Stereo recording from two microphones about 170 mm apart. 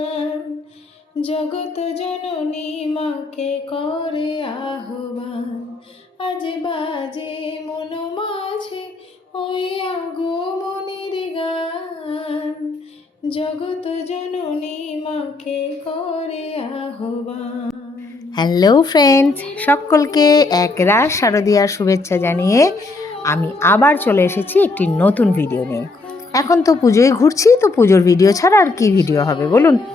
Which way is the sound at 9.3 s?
30° left (ahead or behind).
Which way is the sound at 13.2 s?
30° left (ahead or behind).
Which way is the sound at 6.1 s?
30° left (ahead or behind).